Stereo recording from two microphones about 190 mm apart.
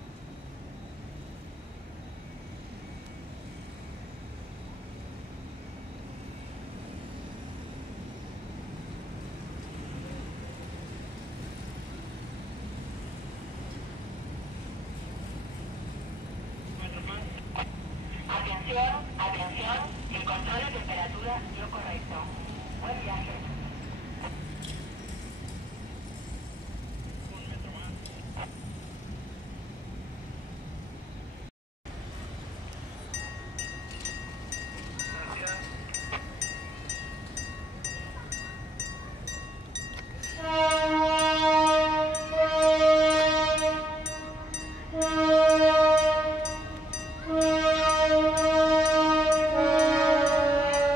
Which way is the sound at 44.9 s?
5° right (ahead or behind).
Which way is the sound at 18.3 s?
30° right (ahead or behind).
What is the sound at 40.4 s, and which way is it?
Train, 5° right (ahead or behind).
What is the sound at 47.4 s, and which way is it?
Train, 5° right (ahead or behind).